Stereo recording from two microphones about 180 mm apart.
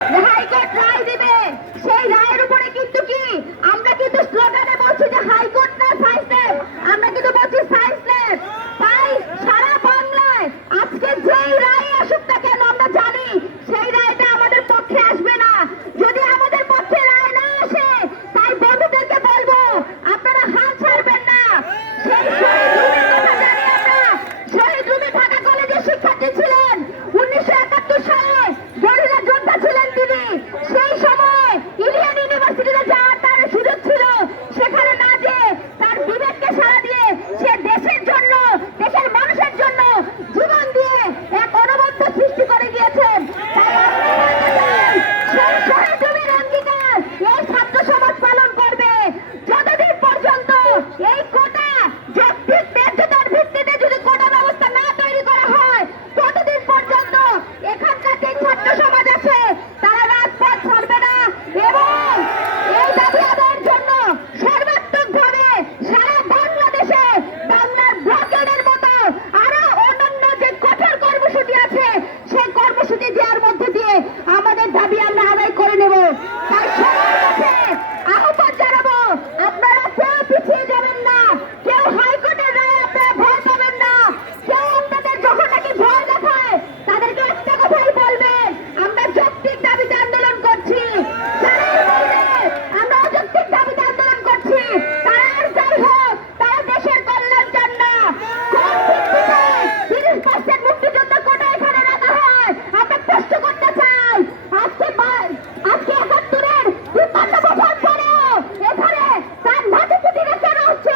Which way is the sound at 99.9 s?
35° right (ahead or behind).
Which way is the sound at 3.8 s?
35° right (ahead or behind).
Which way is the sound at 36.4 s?
35° right (ahead or behind).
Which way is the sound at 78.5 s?
30° right (ahead or behind).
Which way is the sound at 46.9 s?
35° right (ahead or behind).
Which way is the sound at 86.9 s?
40° right (ahead or behind).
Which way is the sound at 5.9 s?
40° right (ahead or behind).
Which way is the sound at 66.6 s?
40° right (ahead or behind).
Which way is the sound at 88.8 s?
45° right (ahead or behind).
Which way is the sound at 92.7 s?
35° right (ahead or behind).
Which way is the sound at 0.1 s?
45° right (ahead or behind).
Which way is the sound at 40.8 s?
35° right (ahead or behind).